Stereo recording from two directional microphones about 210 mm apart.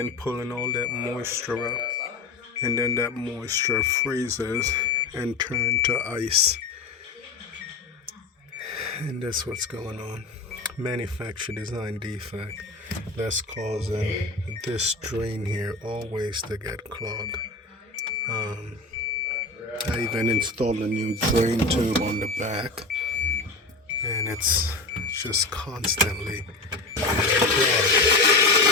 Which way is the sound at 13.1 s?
35° right (ahead or behind).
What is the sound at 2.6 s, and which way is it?
Music, 10° right (ahead or behind).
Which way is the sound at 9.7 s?
20° right (ahead or behind).